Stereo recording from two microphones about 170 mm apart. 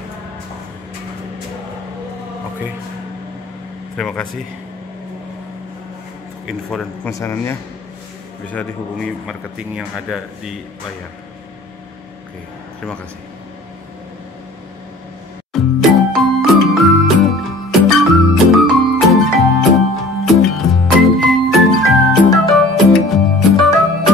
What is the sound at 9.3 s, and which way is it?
A man's voice, centre (ahead or behind).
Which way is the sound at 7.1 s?
15° left (ahead or behind).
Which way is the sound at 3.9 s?
5° left (ahead or behind).